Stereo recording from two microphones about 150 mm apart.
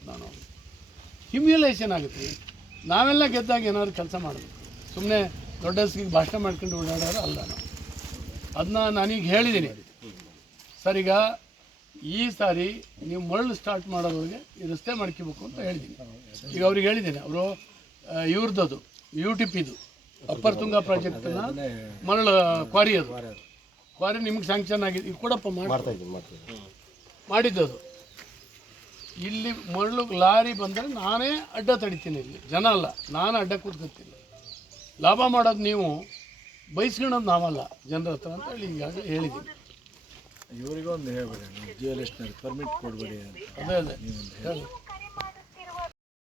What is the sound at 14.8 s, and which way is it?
Speech, 5° left (ahead or behind).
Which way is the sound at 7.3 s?
20° right (ahead or behind).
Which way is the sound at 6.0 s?
5° right (ahead or behind).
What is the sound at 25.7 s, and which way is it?
Speech, 65° left (ahead or behind).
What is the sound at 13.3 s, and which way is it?
A man's voice, 15° left (ahead or behind).